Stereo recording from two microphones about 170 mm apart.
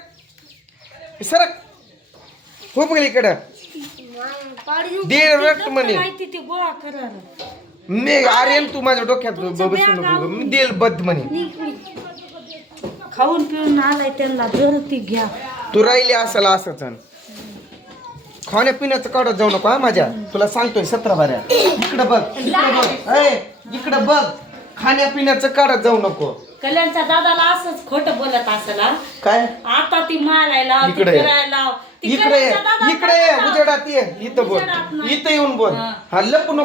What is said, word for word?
सरक खूप गेली इकडं डिरेक्ट म्हणे मी आर्यन तू माझ्या डोक्यात बसू नको मी देल बद्ध म्हणे खाऊन पिऊन आलाय त्यांना जर ती घ्या तू राहिली असेल असंच खाण्या पिण्याचं काढत जाऊ नको हा माझ्या तुला सांगतोय सतरा बाऱ्या इकडं बघ इकडं बघ ए इकडं बघ खाण्या पिण्याचं काढत जाऊ नको कल्याणच्या दादाला असंच खोटं बोलत असेल काय आता ती मारायला इकडे इकडे इकडे उजेडात ये इथं बोल इथं येऊन बोल हा लपू नको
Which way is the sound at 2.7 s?
10° left (ahead or behind).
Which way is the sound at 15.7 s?
5° left (ahead or behind).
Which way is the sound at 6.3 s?
40° right (ahead or behind).